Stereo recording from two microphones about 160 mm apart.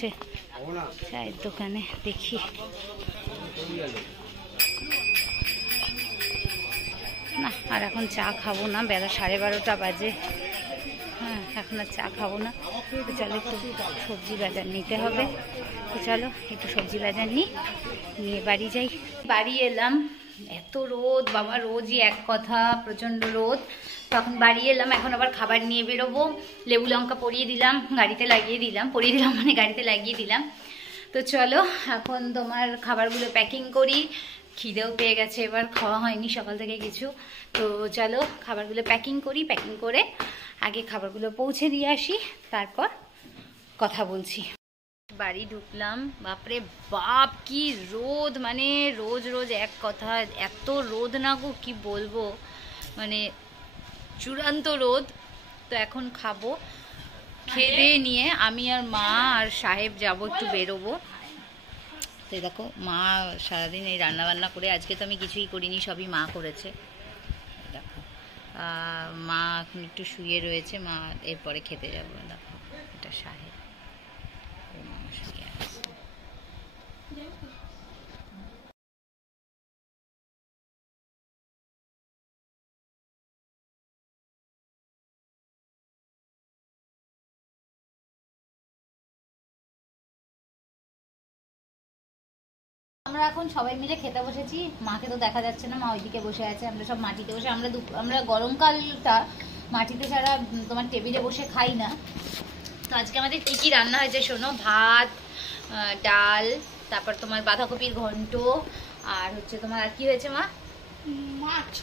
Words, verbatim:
চায়ের দোকানে দেখি না, আর এখন চা খাবো না, বেলা সাড়ে বারোটা বাজে। হ্যাঁ, এখন আর চা খাবো না। তো চলো একটু সবজি বাজার নিতে হবে। তো চলো একটু সবজি বাজার নিই, নিয়ে বাড়ি যাই। বাড়ি এলাম, এত রোদ বাবা, রোজই এক কথা, প্রচণ্ড রোদ। তখন বাড়ি এলাম, এখন আবার খাবার নিয়ে বেরোবো। লেবু লঙ্কা পরিয়ে দিলাম, গাড়িতে লাগিয়ে দিলাম, পরিয়ে দিলাম মানে গাড়িতে লাগিয়ে দিলাম। তো চলো এখন তোমার খাবারগুলো প্যাকিং করি। খিদেও পেয়ে গেছে, এবার খাওয়া হয়নি সকাল থেকে কিছু। তো চলো খাবারগুলো প্যাকিং করি, প্যাকিং করে আগে খাবারগুলো পৌঁছে দিয়ে আসি, তারপর কথা বলছি। বাড়ি ঢুকলাম, বাপরে বাপ কি রোদ, মানে রোজ রোজ এক কথা, এত রোদ না গো কি বলবো, মানে চূড়ান্ত রোদ। তো এখন খাবো, খেয়ে নিয়ে আমি আর মা আর সাহেব যাবো, একটু বেরোবো। তো দেখো মা সারাদিন এই রান্নাবান্না করে, আজকে তো আমি কিছুই করিনি, সবই মা করেছে। দেখো মা এখন একটু শুয়ে রয়েছে, মা এরপরে খেতে যাবো। দেখো এটা সাহেব, আমরা এখন সবাই মিলে খেতে বসেছি। মাকে তো দেখা যাচ্ছে না, মা ওইদিকে বসে আছে, আমরা সব মাটিতে বসে। আমরা আমরা গরমকালটা মাটিতে ছাড়া তোমার টেবিলে বসে খাই না। তো আজকে আমাদের কী কী রান্না হয়েছে শোনো। ভাত, ডাল, তারপর তোমার বাঁধাকপির ঘন্ট, আর হচ্ছে তোমার আর কি হয়েছে মা, মাছ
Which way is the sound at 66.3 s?
20° left (ahead or behind).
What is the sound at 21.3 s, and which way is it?
Speech, 5° left (ahead or behind).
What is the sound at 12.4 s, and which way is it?
Speech, 20° left (ahead or behind).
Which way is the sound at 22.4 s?
5° left (ahead or behind).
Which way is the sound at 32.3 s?
20° left (ahead or behind).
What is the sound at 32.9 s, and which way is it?
A woman's voice, centre (ahead or behind).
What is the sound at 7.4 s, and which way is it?
Speech, centre (ahead or behind).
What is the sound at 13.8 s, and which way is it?
Speech, centre (ahead or behind).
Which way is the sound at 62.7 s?
45° left (ahead or behind).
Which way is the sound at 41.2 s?
15° left (ahead or behind).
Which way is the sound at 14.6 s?
15° left (ahead or behind).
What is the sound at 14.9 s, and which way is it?
Speech, centre (ahead or behind).